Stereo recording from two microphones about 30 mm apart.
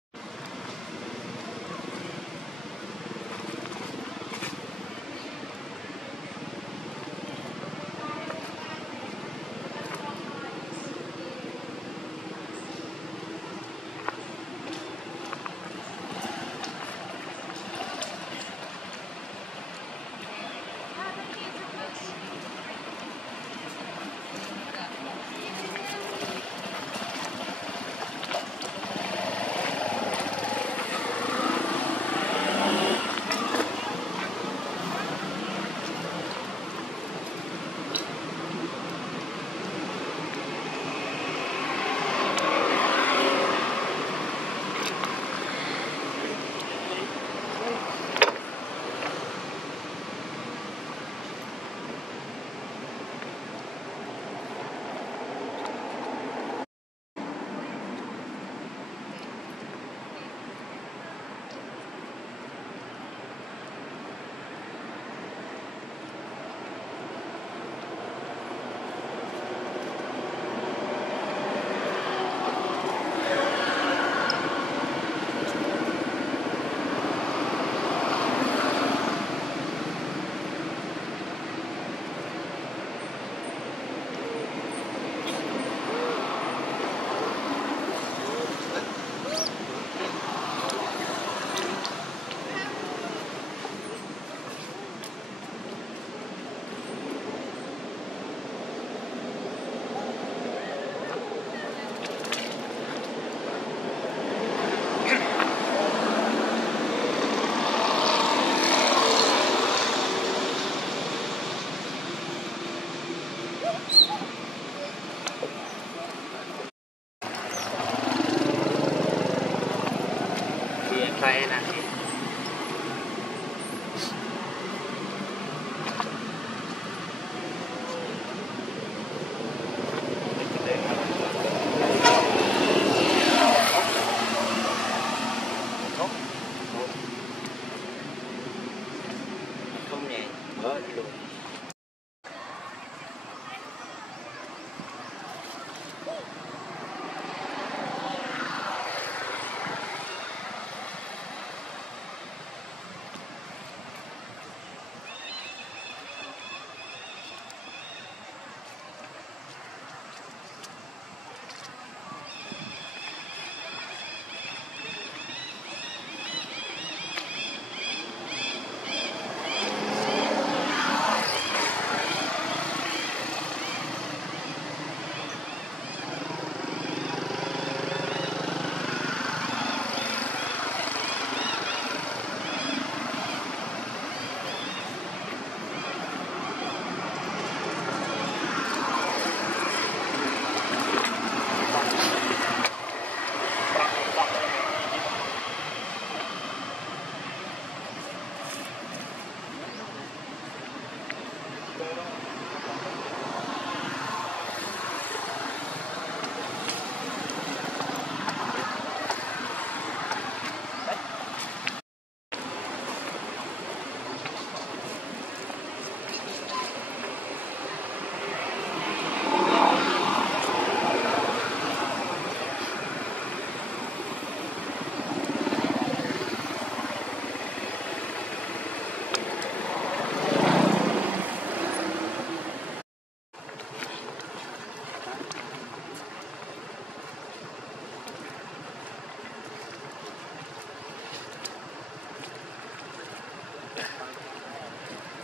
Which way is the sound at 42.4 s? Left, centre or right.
Left.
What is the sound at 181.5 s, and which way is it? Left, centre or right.
Vehicle, left.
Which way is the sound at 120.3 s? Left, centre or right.
Left.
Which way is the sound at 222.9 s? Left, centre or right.
Left.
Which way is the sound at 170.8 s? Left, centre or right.
Left.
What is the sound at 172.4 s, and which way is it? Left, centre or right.
Vehicle, left.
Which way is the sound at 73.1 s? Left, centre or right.
Left.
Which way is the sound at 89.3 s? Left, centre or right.
Right.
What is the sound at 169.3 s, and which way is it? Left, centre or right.
Vehicle, right.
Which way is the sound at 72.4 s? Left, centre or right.
Left.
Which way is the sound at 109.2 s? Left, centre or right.
Left.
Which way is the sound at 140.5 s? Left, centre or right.
Left.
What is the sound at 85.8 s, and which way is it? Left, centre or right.
Vehicle, left.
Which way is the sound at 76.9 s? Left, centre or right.
Centre.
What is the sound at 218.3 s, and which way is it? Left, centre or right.
Vehicle, right.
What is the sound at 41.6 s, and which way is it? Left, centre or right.
Vehicle, left.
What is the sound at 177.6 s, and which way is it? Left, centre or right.
Vehicle, centre.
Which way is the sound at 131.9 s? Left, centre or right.
Left.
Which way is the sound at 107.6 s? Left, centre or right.
Left.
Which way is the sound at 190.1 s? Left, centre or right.
Left.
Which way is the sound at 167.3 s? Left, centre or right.
Right.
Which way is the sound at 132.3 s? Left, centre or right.
Left.